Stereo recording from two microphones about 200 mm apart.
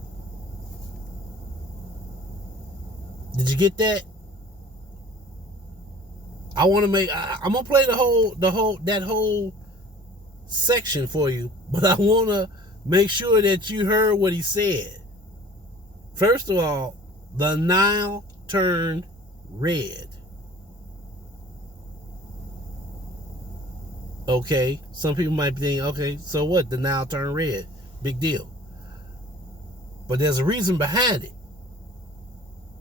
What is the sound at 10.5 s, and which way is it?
A man's voice, 20° right (ahead or behind).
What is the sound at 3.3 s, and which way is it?
A man's voice, 20° right (ahead or behind).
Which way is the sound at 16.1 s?
20° right (ahead or behind).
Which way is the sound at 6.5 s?
20° right (ahead or behind).